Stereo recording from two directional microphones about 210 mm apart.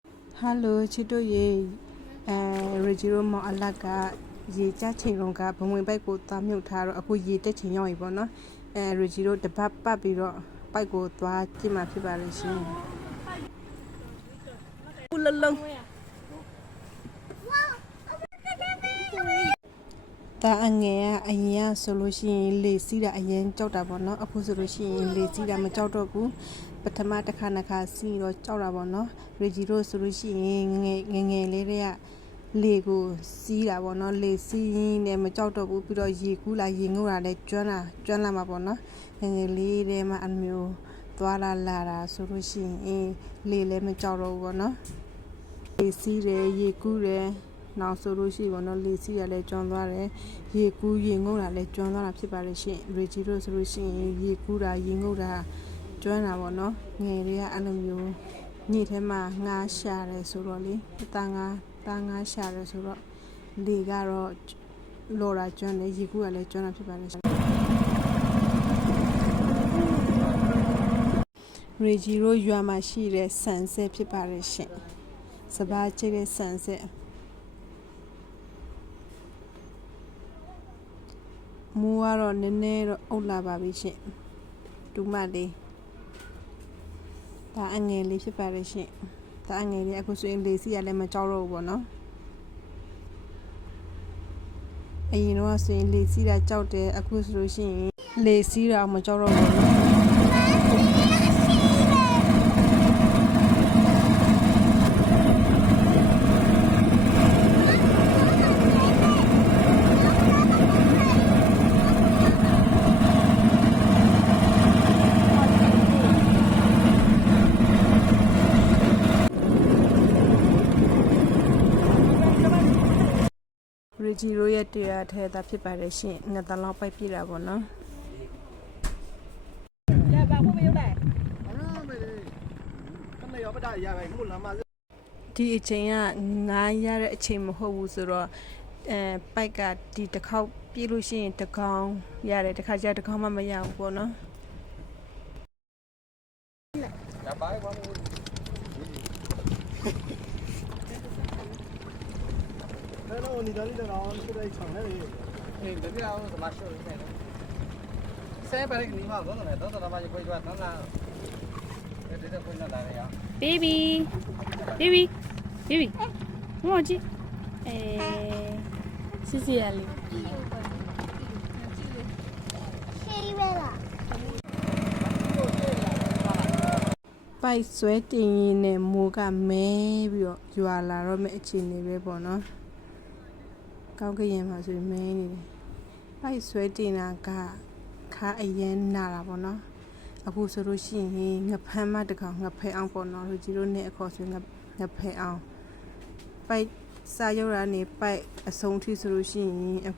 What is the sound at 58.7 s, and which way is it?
Speech, 15° left (ahead or behind).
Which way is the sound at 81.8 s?
15° left (ahead or behind).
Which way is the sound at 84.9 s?
20° left (ahead or behind).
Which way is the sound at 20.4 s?
25° left (ahead or behind).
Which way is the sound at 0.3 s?
20° left (ahead or behind).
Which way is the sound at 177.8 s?
20° left (ahead or behind).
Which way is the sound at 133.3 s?
5° right (ahead or behind).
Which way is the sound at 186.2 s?
15° left (ahead or behind).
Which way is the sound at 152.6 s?
10° right (ahead or behind).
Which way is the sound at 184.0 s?
15° left (ahead or behind).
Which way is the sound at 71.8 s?
25° left (ahead or behind).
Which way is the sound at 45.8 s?
15° left (ahead or behind).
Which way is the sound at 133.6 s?
5° right (ahead or behind).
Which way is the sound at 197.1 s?
15° left (ahead or behind).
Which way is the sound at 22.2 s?
20° left (ahead or behind).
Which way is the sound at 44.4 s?
15° left (ahead or behind).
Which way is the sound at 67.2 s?
Centre (ahead or behind).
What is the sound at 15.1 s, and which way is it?
Speech, 5° left (ahead or behind).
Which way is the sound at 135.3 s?
20° left (ahead or behind).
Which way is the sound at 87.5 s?
20° left (ahead or behind).